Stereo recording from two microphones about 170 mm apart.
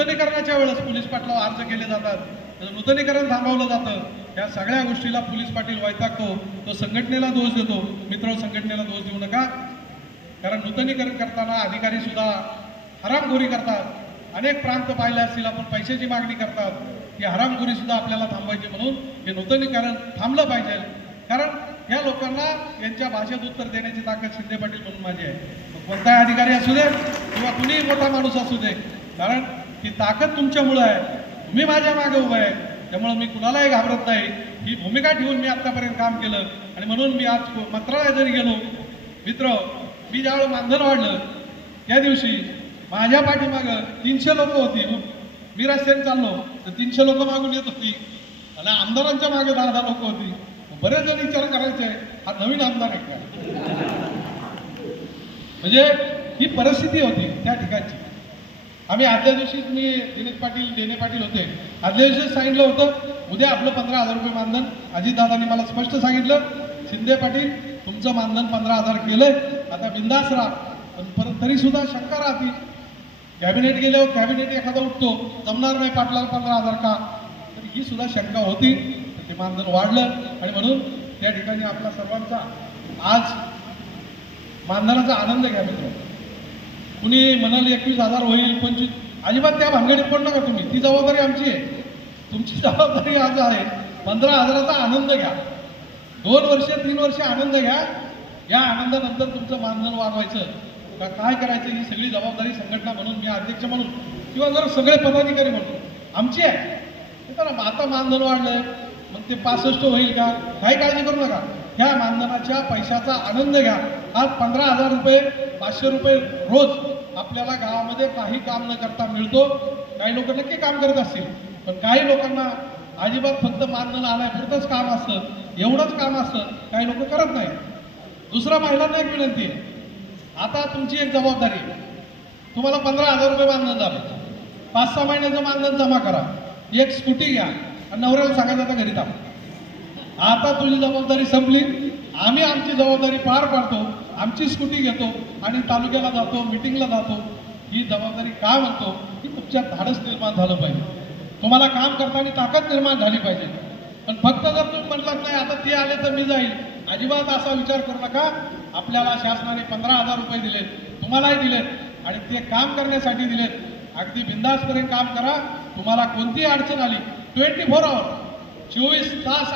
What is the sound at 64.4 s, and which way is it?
A man's voice, 30° right (ahead or behind).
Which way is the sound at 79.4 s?
30° right (ahead or behind).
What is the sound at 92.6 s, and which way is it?
A man's voice, 30° right (ahead or behind).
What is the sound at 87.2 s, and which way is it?
A man's voice, 30° right (ahead or behind).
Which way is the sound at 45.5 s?
35° right (ahead or behind).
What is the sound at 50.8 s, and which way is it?
A man's voice, 30° right (ahead or behind).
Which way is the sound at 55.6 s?
25° right (ahead or behind).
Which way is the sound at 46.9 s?
35° right (ahead or behind).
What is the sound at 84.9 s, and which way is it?
A man's voice, 30° right (ahead or behind).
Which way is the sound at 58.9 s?
30° right (ahead or behind).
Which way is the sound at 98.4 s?
25° right (ahead or behind).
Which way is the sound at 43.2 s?
75° right (ahead or behind).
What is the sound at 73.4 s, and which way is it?
A man's voice, 25° right (ahead or behind).